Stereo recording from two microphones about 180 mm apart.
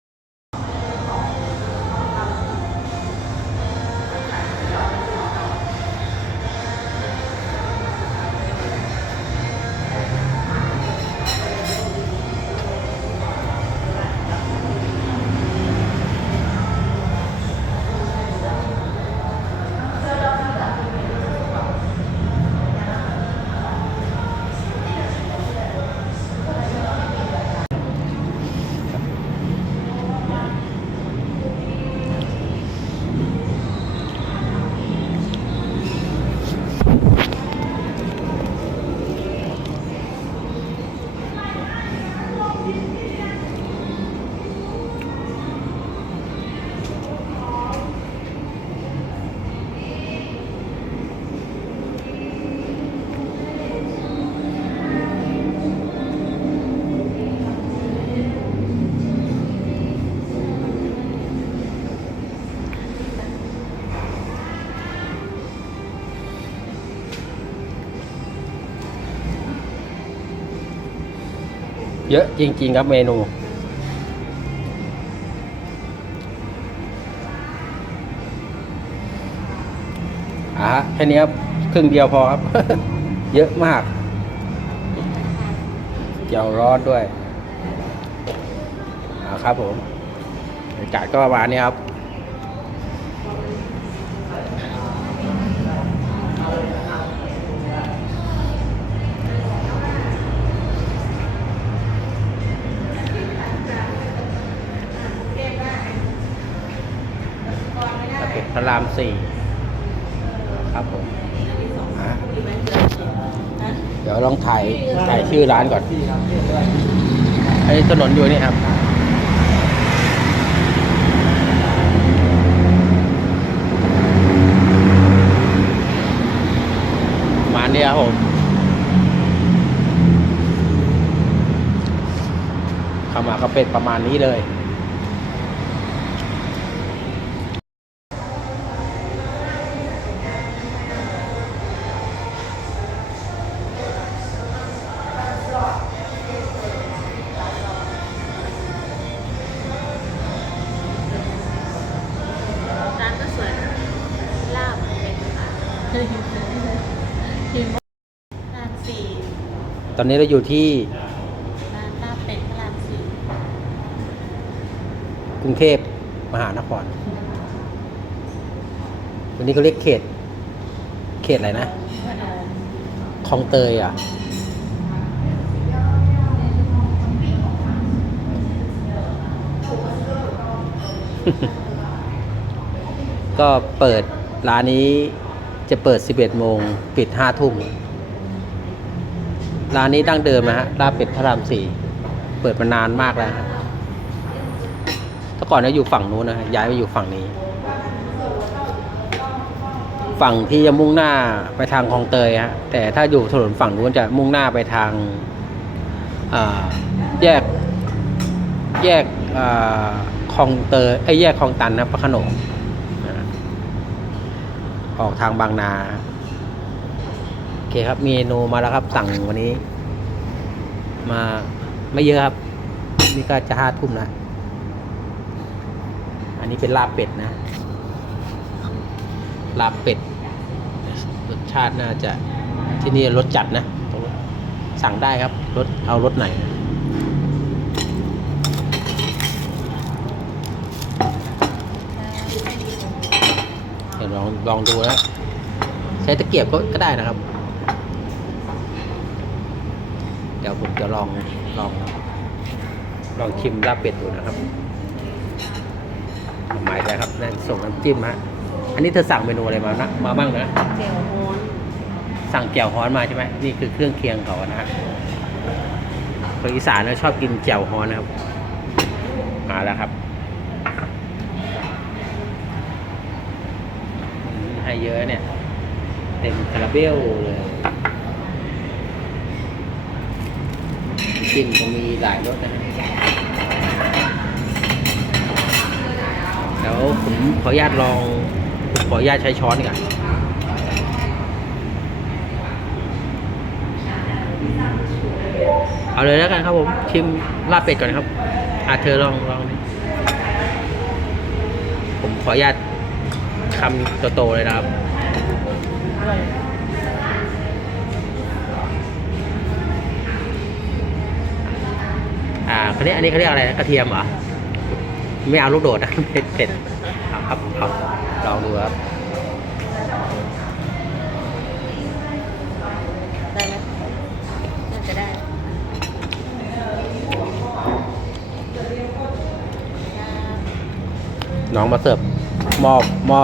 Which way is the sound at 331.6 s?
5° left (ahead or behind).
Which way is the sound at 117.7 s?
10° left (ahead or behind).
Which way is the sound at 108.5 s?
10° right (ahead or behind).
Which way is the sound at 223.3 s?
15° right (ahead or behind).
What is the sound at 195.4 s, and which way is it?
Speech, 5° left (ahead or behind).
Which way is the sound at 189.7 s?
10° left (ahead or behind).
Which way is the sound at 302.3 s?
5° left (ahead or behind).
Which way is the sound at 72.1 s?
Centre (ahead or behind).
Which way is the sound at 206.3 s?
Centre (ahead or behind).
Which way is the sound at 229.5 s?
25° right (ahead or behind).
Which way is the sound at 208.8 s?
5° left (ahead or behind).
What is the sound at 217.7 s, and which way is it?
Speech, 5° left (ahead or behind).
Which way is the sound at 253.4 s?
Centre (ahead or behind).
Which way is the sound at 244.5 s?
25° right (ahead or behind).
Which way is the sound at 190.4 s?
5° left (ahead or behind).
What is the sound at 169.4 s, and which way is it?
Speech, 15° left (ahead or behind).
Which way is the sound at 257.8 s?
15° left (ahead or behind).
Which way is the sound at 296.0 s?
5° left (ahead or behind).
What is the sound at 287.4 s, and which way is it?
Speech, 5° left (ahead or behind).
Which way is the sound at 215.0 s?
Centre (ahead or behind).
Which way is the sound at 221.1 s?
10° right (ahead or behind).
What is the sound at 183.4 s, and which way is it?
Speech, 10° left (ahead or behind).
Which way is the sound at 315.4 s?
15° left (ahead or behind).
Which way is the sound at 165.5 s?
15° left (ahead or behind).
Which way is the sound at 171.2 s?
10° left (ahead or behind).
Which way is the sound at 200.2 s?
15° left (ahead or behind).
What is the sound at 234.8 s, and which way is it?
Speech, 20° right (ahead or behind).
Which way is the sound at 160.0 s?
10° left (ahead or behind).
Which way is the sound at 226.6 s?
20° right (ahead or behind).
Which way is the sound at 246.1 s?
15° right (ahead or behind).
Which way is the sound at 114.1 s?
25° left (ahead or behind).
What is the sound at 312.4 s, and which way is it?
Speech, 10° left (ahead or behind).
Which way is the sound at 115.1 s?
40° left (ahead or behind).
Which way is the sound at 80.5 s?
Centre (ahead or behind).